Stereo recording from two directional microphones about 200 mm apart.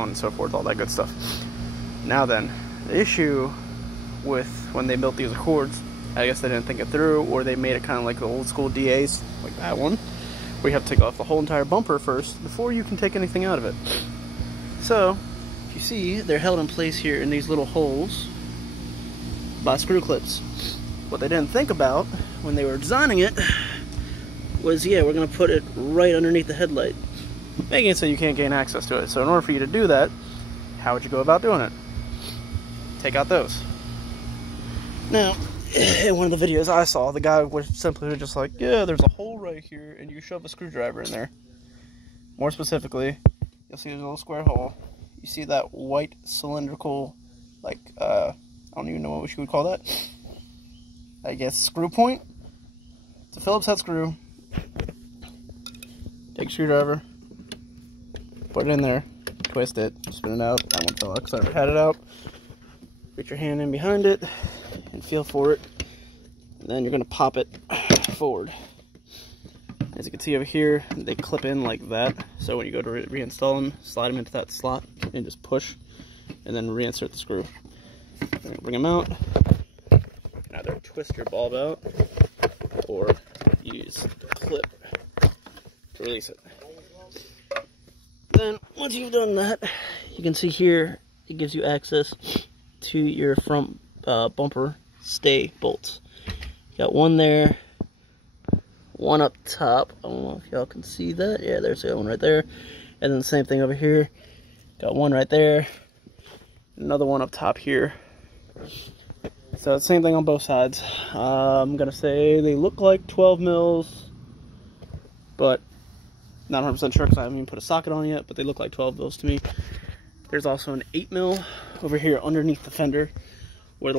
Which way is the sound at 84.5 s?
25° left (ahead or behind).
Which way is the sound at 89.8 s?
20° left (ahead or behind).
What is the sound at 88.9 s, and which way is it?
Speech, 35° left (ahead or behind).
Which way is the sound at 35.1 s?
45° left (ahead or behind).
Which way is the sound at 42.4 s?
5° left (ahead or behind).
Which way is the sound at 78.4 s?
25° left (ahead or behind).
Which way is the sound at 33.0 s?
15° left (ahead or behind).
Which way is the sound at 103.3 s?
20° left (ahead or behind).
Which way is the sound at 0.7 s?
15° left (ahead or behind).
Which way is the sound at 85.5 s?
20° left (ahead or behind).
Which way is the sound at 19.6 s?
10° left (ahead or behind).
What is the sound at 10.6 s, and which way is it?
Speech, 5° left (ahead or behind).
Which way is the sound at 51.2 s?
10° left (ahead or behind).